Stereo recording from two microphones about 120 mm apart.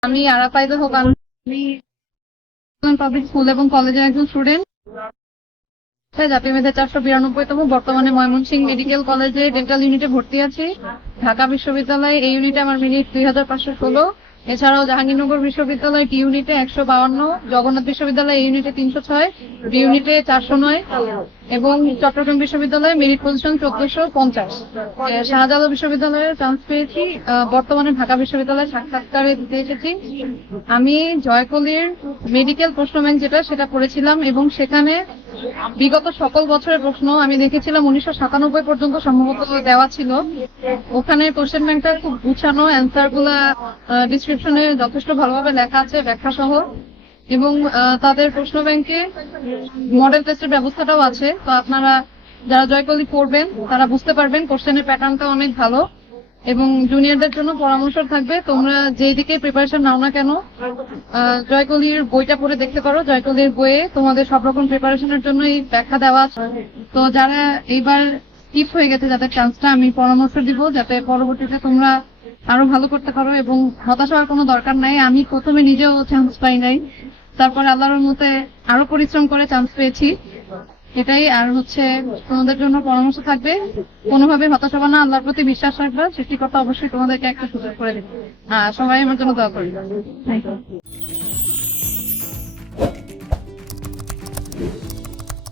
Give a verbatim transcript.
আমি আরাফাইদা হোক, আমি পাবলিক স্কুল এবং কলেজের একজন স্টুডেন্ট। জাপি মেধা চারশো বিরানব্বইতম বর্তমানে ময়মনসিংহ মেডিকেল কলেজে ডেন্টাল ইউনিটে ভর্তি আছি। ঢাকা বিশ্ববিদ্যালয়ে এই ইউনিটে আমার মিনিট দুই হাজার পাঁচশো ষোলো। এছাড়াও জাহাঙ্গীরনগর বিশ্ববিদ্যালয় টি ইউনিটে একশো বাউন্ন, জগন্নাথ বিশ্ববিদ্যালয় এই ইউনিটে তিনশো ছয়, বি ইউনিটে চারশো নয় এবং চট্টগ্রাম বিশ্ববিদ্যালয়ে মেরিট পজিশন চোদ্দশো পঞ্চাশ। শাহজালাল বিশ্ববিদ্যালয়ে চান্স পেয়েছি। বর্তমানে ঢাকা বিশ্ববিদ্যালয়ে সাক্ষাৎকারে দিতে এসেছি। আমি জয়কলির মেডিকেল প্রশ্ন ব্যাংক যেটা সেটা পড়েছিলাম এবং সেখানে বিগত সকল বছরের প্রশ্ন আমি দেখেছিলাম উনিশশো সাতানব্বই পর্যন্ত সম্ভবত দেওয়া ছিল। ওখানে কোশ্চেন ব্যাংকটা খুব গুছানো, অ্যান্সার গুলা ডিসক্রিপশনে যথেষ্ট ভালোভাবে লেখা আছে ব্যাখ্যা সহ, এবং তাদের প্রশ্ন ব্যাংকে মডেল টেস্টের ব্যবস্থাটাও আছে। তো আপনারা যারা জয়কলি পড়বেন তারা বুঝতে পারবেন কোশ্চেনের প্যাটার্নটা অনেক ভালো এবং জুনিয়রদের জন্য পরামর্শ থাকবে, তোমরা যেদিকে প্রিপারেশন নাও না কেন জয়কলির বইটা পড়ে দেখতে পারো। জয়কলির বইয়ে তোমাদের সব রকম প্রিপারেশনের জন্য এই ব্যাখ্যা দেওয়া আছে। তো যারা এইবার স্কিপ হয়ে গেছে যাদের চান্সটা, আমি পরামর্শ দিব যাতে পরবর্তীতে তোমরা আরো ভালো করতে পারো এবং হতাশ হওয়ার কোনো দরকার নাই। আমি প্রথমে নিজেও চান্স পাই নাই, তারপরে আল্লাহর মতে আরো পরিশ্রম করে চান্স পেয়েছি। এটাই আর হচ্ছে তোমাদের জন্য পরামর্শ থাকবে, কোনোভাবে হতাশ হবে না, আল্লাহর প্রতি বিশ্বাস রাখবে, সৃষ্টিকর্তা অবশ্যই তোমাদেরকে একটা সুযোগ করে দেবে। হ্যাঁ, সবাই আমার জন্য দোয়া করবে। Thank you.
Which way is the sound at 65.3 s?
40° left (ahead or behind).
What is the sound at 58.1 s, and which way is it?
Speech, 35° left (ahead or behind).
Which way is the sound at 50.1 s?
40° left (ahead or behind).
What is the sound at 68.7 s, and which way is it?
Speech, 30° left (ahead or behind).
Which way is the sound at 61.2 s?
35° left (ahead or behind).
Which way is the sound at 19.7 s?
45° left (ahead or behind).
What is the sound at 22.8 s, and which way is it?
A woman's voice, 40° left (ahead or behind).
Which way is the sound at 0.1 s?
40° left (ahead or behind).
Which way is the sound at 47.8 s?
45° left (ahead or behind).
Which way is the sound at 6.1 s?
35° left (ahead or behind).